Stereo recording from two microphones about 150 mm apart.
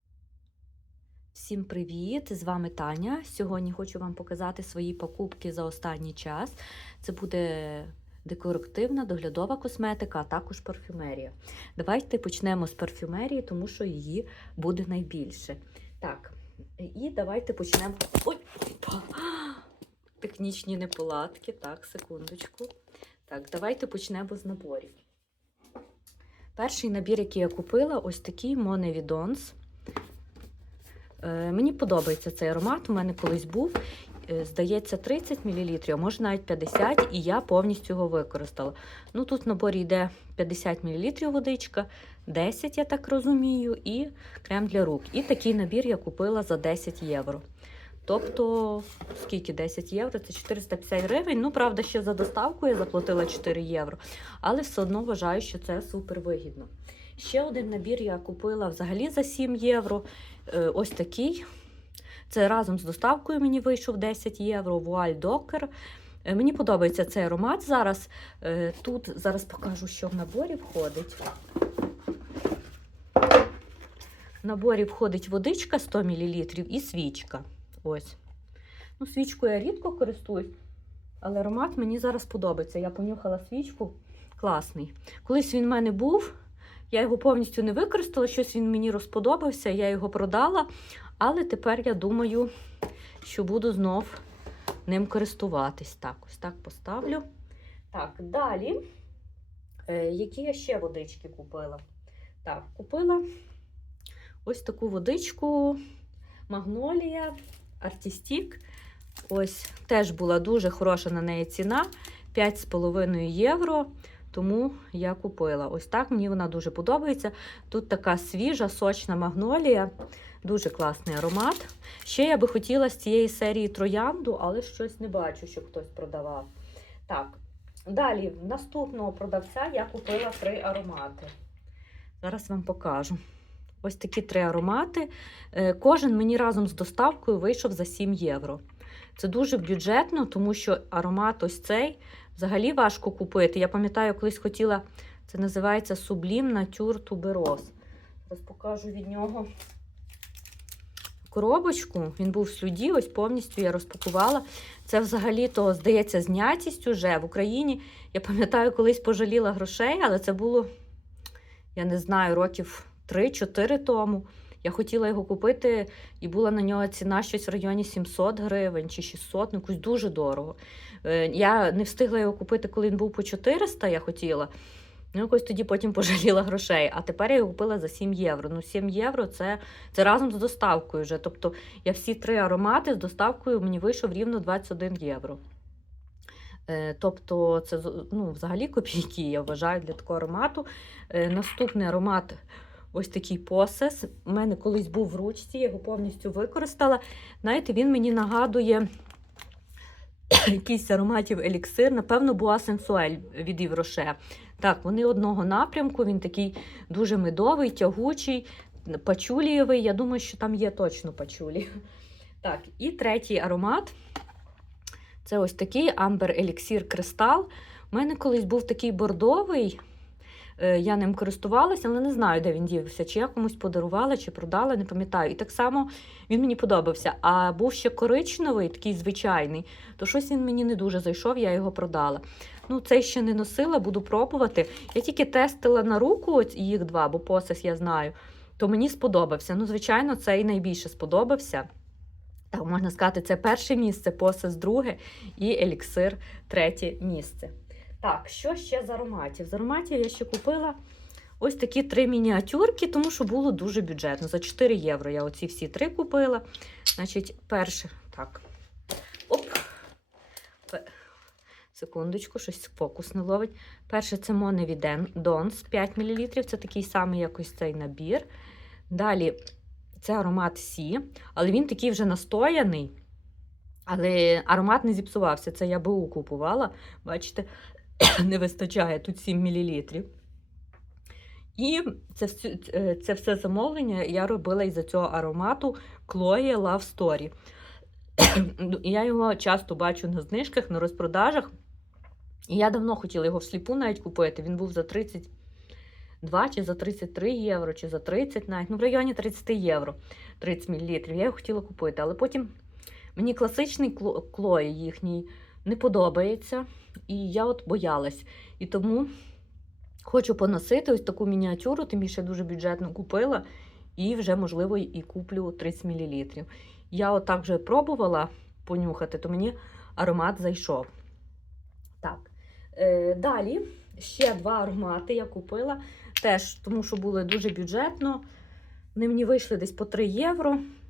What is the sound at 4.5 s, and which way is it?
A woman's voice, 5° left (ahead or behind).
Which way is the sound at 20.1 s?
Centre (ahead or behind).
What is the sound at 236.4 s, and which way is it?
A woman's voice, centre (ahead or behind).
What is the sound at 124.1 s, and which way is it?
Speech, 20° left (ahead or behind).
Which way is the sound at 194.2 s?
30° left (ahead or behind).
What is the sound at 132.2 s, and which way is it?
Speech, centre (ahead or behind).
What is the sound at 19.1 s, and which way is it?
Gasp, 5° right (ahead or behind).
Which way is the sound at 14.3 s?
5° left (ahead or behind).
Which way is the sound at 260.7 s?
Centre (ahead or behind).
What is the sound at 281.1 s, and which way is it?
Speech, 10° left (ahead or behind).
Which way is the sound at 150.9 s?
Centre (ahead or behind).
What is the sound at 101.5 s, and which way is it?
Speech, 10° left (ahead or behind).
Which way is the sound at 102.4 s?
25° left (ahead or behind).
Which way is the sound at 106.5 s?
25° left (ahead or behind).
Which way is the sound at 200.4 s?
10° left (ahead or behind).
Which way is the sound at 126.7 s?
20° left (ahead or behind).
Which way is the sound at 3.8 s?
15° left (ahead or behind).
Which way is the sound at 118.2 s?
Centre (ahead or behind).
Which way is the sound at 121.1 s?
Centre (ahead or behind).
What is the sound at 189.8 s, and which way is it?
A woman's voice, 20° left (ahead or behind).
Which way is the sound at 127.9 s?
20° left (ahead or behind).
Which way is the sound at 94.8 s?
Centre (ahead or behind).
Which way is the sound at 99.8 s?
30° left (ahead or behind).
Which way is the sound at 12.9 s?
25° left (ahead or behind).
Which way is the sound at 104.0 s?
Centre (ahead or behind).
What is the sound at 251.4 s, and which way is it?
Speech, 10° left (ahead or behind).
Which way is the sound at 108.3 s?
5° left (ahead or behind).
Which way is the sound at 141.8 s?
Centre (ahead or behind).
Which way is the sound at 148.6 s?
15° left (ahead or behind).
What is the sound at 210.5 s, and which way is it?
Speech, 20° left (ahead or behind).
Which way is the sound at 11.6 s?
5° left (ahead or behind).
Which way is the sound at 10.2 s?
20° left (ahead or behind).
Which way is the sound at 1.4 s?
Centre (ahead or behind).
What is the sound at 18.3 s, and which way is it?
Speech, 35° right (ahead or behind).